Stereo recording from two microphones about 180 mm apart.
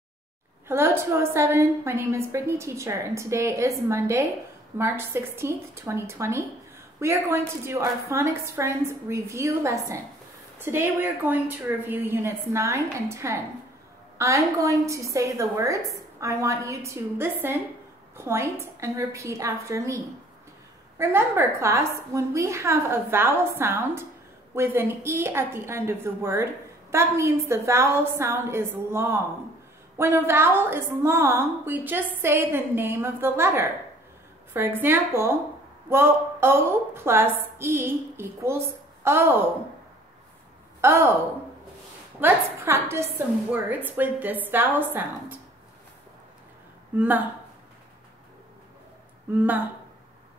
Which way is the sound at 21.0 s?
15° right (ahead or behind).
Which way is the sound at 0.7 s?
15° right (ahead or behind).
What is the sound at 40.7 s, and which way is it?
A woman's voice, 15° right (ahead or behind).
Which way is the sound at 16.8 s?
15° right (ahead or behind).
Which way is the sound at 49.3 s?
10° right (ahead or behind).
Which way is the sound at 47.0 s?
10° right (ahead or behind).